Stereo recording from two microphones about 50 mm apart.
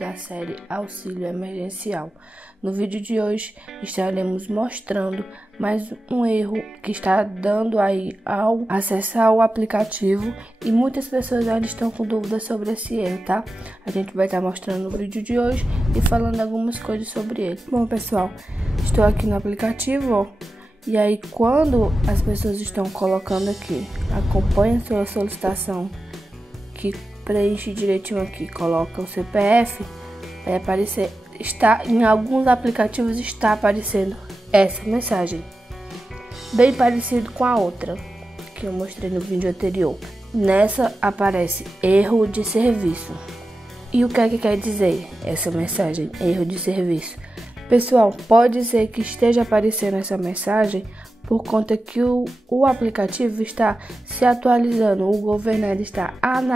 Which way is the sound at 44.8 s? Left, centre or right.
Right.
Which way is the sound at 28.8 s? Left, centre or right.
Centre.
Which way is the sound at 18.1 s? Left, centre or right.
Right.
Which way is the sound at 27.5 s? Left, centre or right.
Right.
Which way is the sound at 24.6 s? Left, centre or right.
Centre.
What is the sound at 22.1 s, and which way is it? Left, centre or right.
Speech, centre.